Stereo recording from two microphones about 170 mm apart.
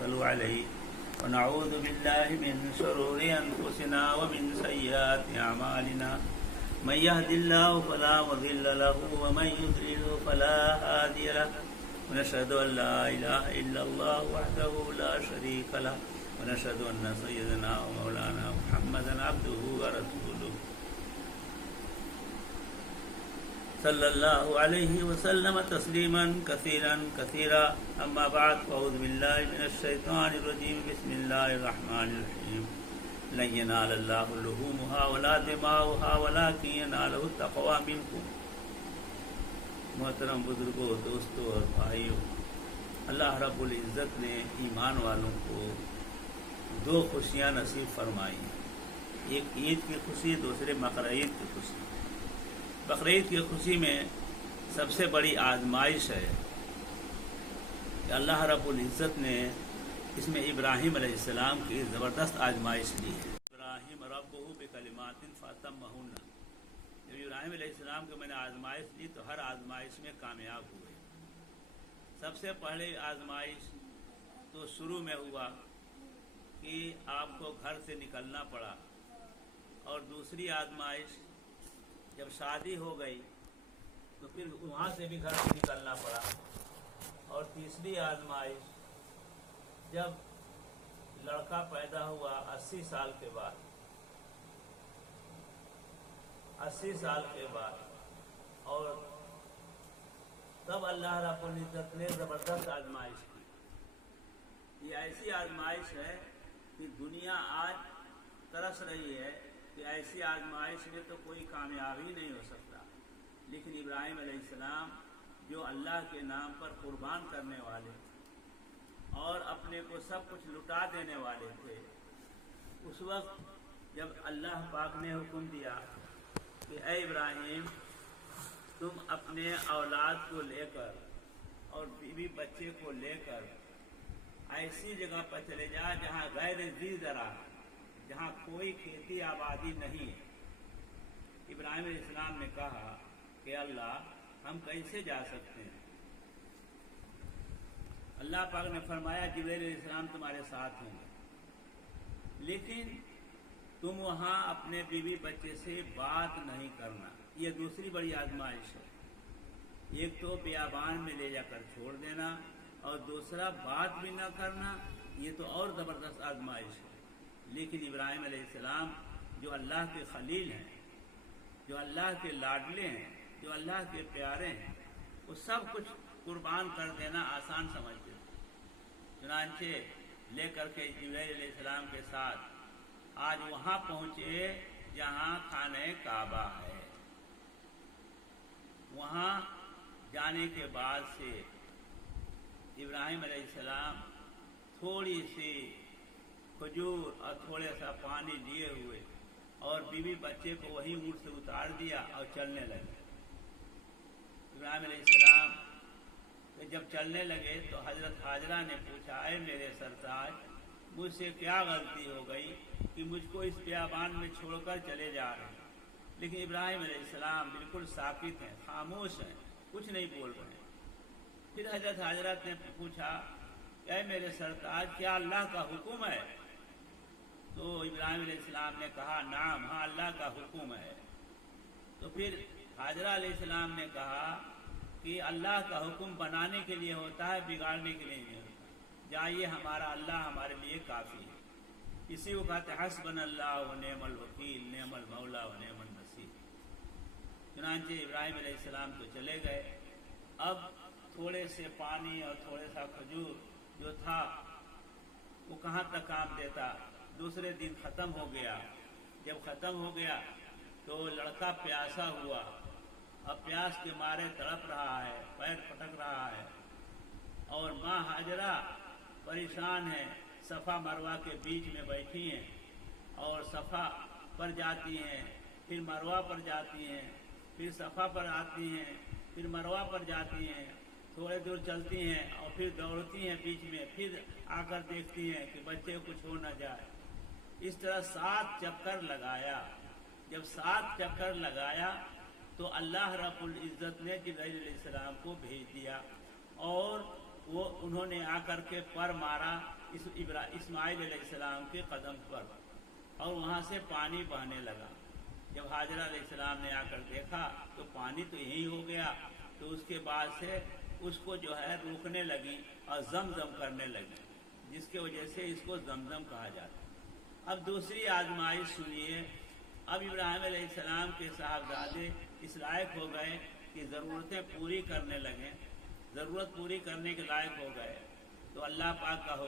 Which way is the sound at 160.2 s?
20° left (ahead or behind).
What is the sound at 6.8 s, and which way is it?
Speech, 15° left (ahead or behind).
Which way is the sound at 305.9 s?
15° left (ahead or behind).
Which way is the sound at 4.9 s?
10° left (ahead or behind).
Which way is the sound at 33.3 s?
15° left (ahead or behind).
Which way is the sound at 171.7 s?
20° left (ahead or behind).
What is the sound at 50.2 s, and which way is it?
Speech, 10° left (ahead or behind).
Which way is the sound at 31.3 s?
15° left (ahead or behind).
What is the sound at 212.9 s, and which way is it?
A man's voice, 15° left (ahead or behind).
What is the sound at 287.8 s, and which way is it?
A man's voice, 15° left (ahead or behind).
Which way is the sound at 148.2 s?
25° left (ahead or behind).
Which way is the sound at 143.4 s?
15° left (ahead or behind).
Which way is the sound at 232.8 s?
15° left (ahead or behind).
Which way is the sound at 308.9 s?
15° left (ahead or behind).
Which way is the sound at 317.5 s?
15° left (ahead or behind).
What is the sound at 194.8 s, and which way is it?
A man's voice, 10° left (ahead or behind).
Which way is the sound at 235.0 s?
15° left (ahead or behind).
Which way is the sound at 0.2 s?
15° left (ahead or behind).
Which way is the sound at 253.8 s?
15° left (ahead or behind).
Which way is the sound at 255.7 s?
15° left (ahead or behind).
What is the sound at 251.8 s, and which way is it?
A man's voice, 15° left (ahead or behind).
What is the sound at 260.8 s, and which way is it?
A man's voice, 15° left (ahead or behind).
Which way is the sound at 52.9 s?
10° left (ahead or behind).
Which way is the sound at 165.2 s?
20° left (ahead or behind).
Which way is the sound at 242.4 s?
15° left (ahead or behind).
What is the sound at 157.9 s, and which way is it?
A man's voice, 20° left (ahead or behind).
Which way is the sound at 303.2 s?
15° left (ahead or behind).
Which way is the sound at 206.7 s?
15° left (ahead or behind).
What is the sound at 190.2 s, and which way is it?
A man's voice, 15° left (ahead or behind).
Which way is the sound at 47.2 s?
20° left (ahead or behind).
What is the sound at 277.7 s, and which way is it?
A man's voice, 15° left (ahead or behind).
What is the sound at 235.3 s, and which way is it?
A man's voice, 15° left (ahead or behind).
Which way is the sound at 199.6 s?
15° left (ahead or behind).